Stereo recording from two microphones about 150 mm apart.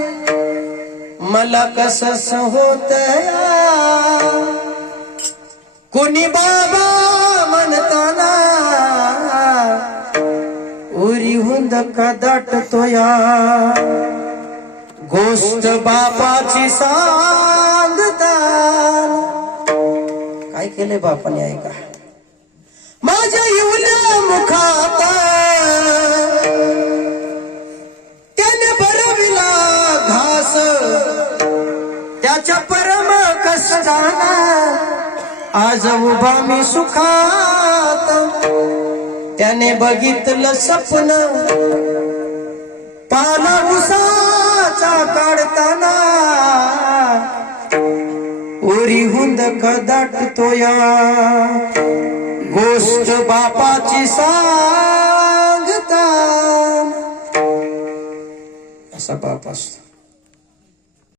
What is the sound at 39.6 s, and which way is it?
Speech, 25° right (ahead or behind).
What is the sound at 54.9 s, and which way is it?
Music, 70° right (ahead or behind).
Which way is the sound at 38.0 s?
50° right (ahead or behind).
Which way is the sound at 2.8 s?
25° right (ahead or behind).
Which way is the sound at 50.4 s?
15° right (ahead or behind).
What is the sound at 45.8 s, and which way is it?
Music, 70° right (ahead or behind).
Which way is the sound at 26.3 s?
40° right (ahead or behind).